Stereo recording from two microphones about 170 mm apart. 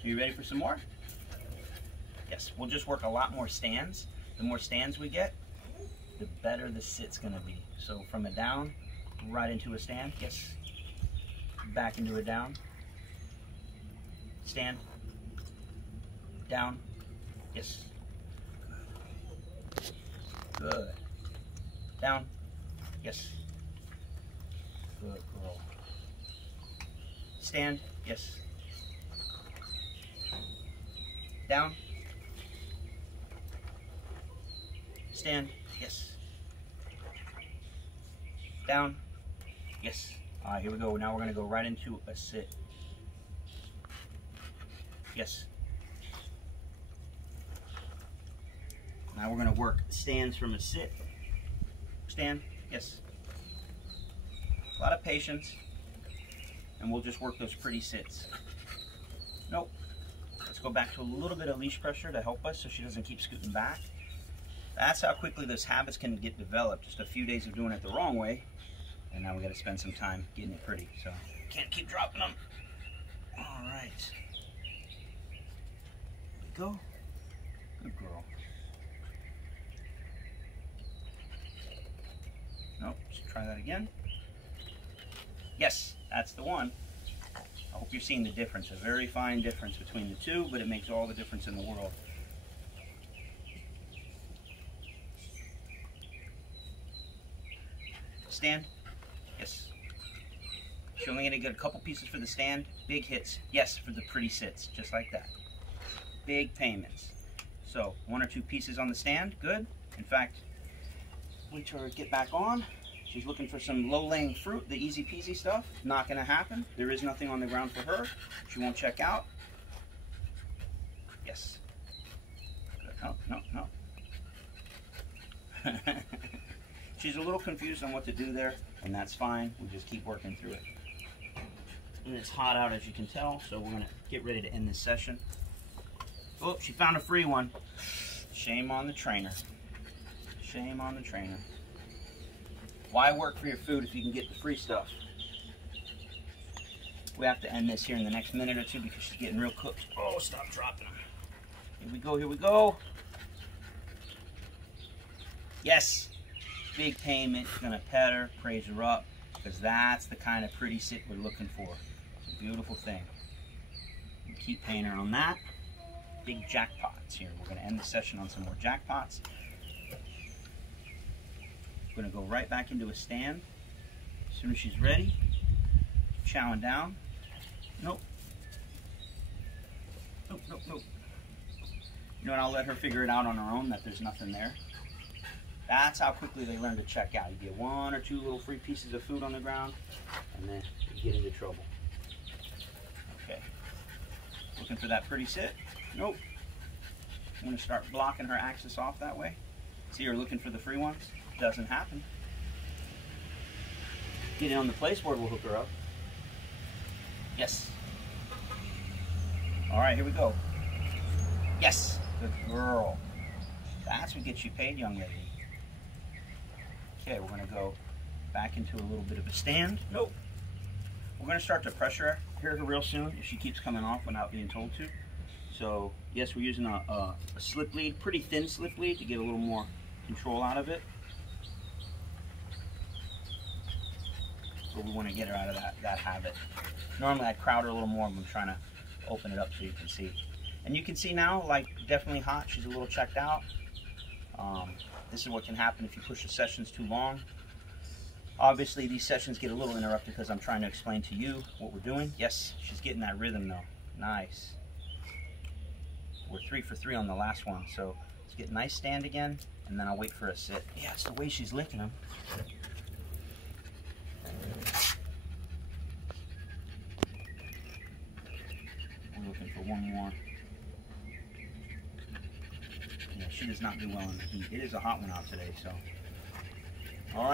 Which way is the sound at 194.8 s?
15° left (ahead or behind).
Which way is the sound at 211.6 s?
15° left (ahead or behind).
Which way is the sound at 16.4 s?
10° left (ahead or behind).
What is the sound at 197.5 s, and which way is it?
Speech, 15° left (ahead or behind).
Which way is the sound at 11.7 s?
10° left (ahead or behind).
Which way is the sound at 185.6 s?
20° left (ahead or behind).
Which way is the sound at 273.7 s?
Centre (ahead or behind).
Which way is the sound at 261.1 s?
35° left (ahead or behind).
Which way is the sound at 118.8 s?
15° left (ahead or behind).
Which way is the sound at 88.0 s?
10° left (ahead or behind).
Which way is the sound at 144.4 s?
10° left (ahead or behind).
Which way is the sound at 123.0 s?
10° left (ahead or behind).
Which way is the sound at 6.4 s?
10° left (ahead or behind).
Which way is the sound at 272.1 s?
5° left (ahead or behind).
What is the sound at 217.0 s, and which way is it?
Speech, 10° left (ahead or behind).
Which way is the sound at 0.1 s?
15° left (ahead or behind).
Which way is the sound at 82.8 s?
10° left (ahead or behind).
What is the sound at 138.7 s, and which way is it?
Speech, 15° left (ahead or behind).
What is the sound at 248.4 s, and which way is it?
Speech, 20° left (ahead or behind).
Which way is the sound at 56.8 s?
20° left (ahead or behind).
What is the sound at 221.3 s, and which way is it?
Speech, 15° left (ahead or behind).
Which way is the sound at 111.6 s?
15° left (ahead or behind).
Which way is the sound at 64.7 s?
15° left (ahead or behind).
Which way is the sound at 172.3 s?
10° left (ahead or behind).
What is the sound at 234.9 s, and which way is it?
Speech, 10° left (ahead or behind).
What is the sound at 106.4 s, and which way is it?
Speech, 15° left (ahead or behind).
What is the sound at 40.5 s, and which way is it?
Speech, 10° left (ahead or behind).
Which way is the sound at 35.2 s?
15° left (ahead or behind).